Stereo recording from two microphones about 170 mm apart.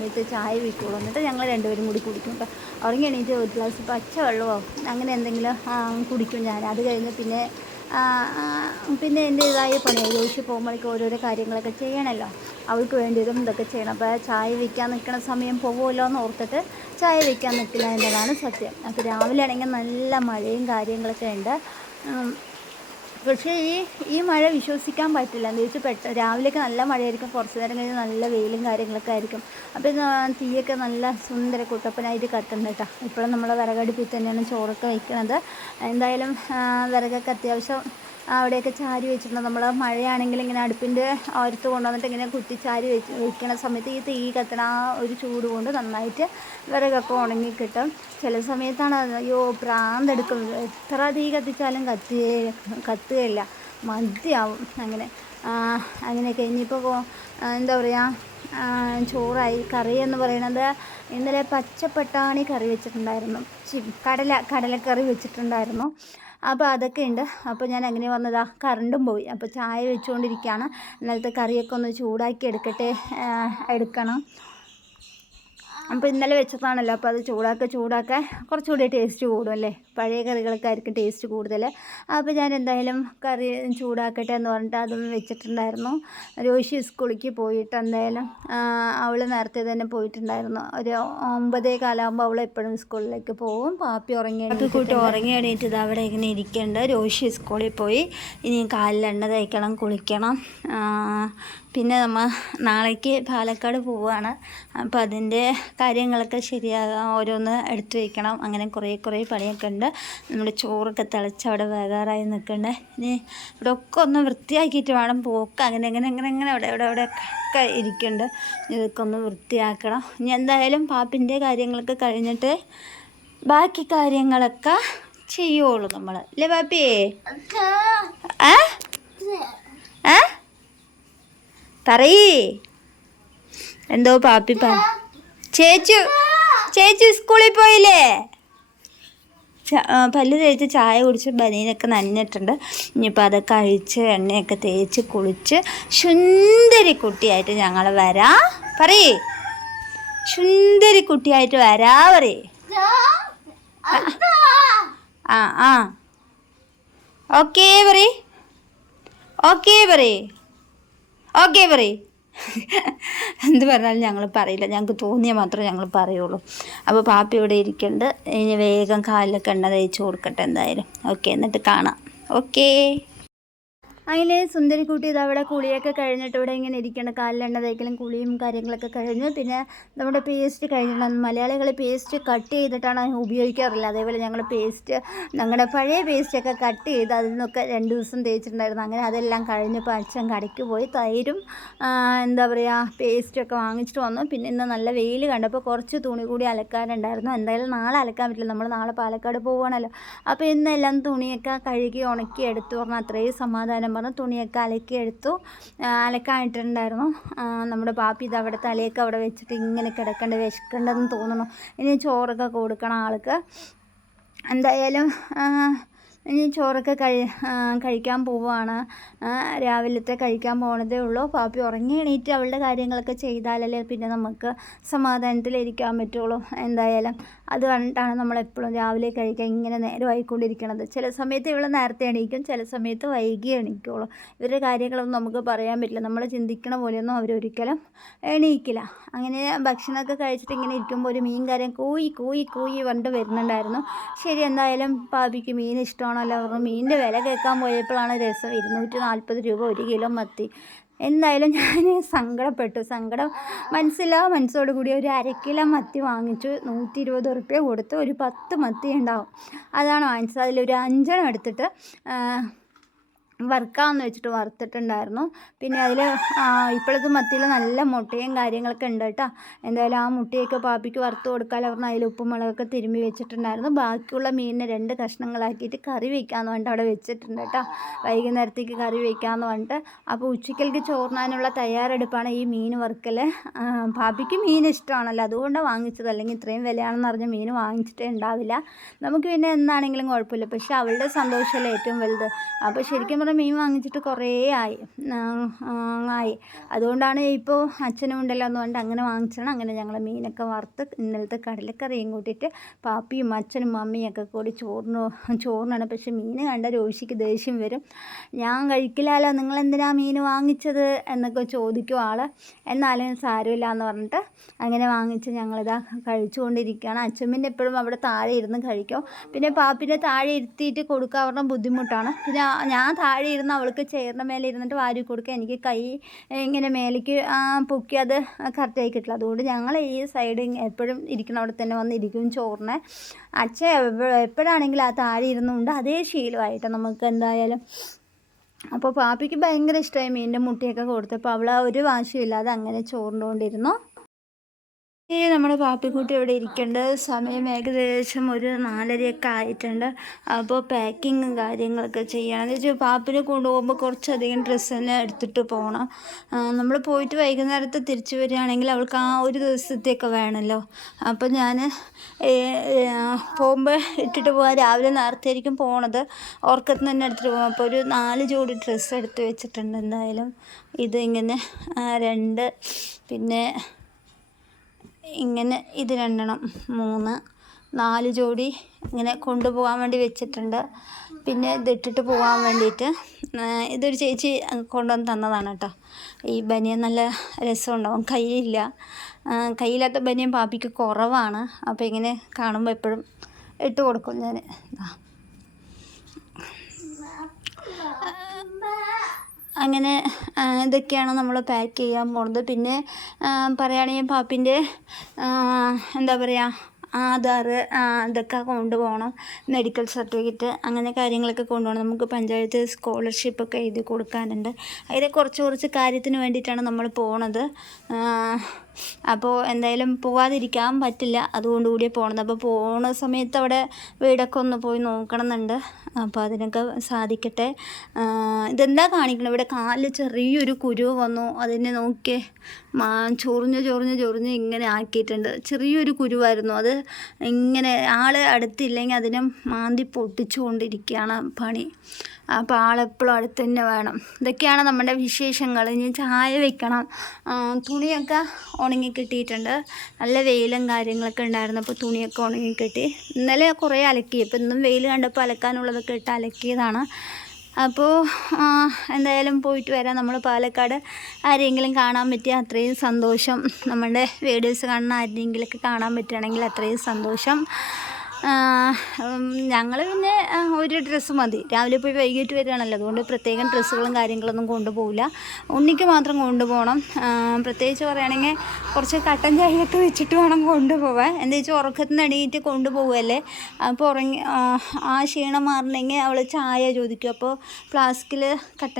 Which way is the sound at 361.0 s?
Centre (ahead or behind).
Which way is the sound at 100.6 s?
10° right (ahead or behind).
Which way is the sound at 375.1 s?
Centre (ahead or behind).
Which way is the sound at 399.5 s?
10° right (ahead or behind).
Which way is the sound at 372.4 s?
5° right (ahead or behind).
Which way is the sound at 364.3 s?
10° left (ahead or behind).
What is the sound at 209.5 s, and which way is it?
Speech, 20° left (ahead or behind).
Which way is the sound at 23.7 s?
10° left (ahead or behind).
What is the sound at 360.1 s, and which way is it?
A woman's voice, 15° left (ahead or behind).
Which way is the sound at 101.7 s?
5° right (ahead or behind).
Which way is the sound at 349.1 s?
5° left (ahead or behind).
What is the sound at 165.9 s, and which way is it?
A woman's voice, 60° left (ahead or behind).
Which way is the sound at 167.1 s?
Centre (ahead or behind).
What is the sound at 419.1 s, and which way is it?
A woman's voice, 5° right (ahead or behind).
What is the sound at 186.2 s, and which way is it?
Speech, 15° left (ahead or behind).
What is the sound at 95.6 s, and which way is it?
A woman's voice, 5° left (ahead or behind).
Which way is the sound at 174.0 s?
10° left (ahead or behind).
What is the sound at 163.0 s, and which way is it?
A woman's voice, 5° left (ahead or behind).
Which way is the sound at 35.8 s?
10° left (ahead or behind).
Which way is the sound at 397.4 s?
5° right (ahead or behind).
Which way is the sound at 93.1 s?
20° left (ahead or behind).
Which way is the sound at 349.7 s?
10° right (ahead or behind).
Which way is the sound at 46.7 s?
10° left (ahead or behind).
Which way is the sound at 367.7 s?
5° left (ahead or behind).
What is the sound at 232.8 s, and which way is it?
A woman's voice, 10° left (ahead or behind).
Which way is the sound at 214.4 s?
15° left (ahead or behind).